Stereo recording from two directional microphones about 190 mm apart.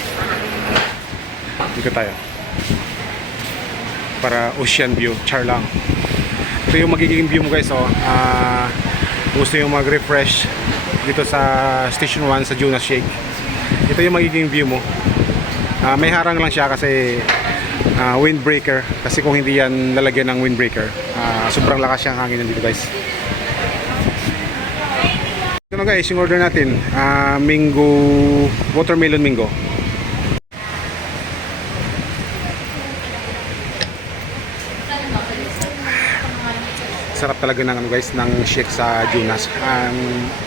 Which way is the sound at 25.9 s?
5° left (ahead or behind).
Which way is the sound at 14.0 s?
5° left (ahead or behind).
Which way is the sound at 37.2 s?
15° left (ahead or behind).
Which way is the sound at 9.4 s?
5° left (ahead or behind).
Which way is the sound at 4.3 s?
Centre (ahead or behind).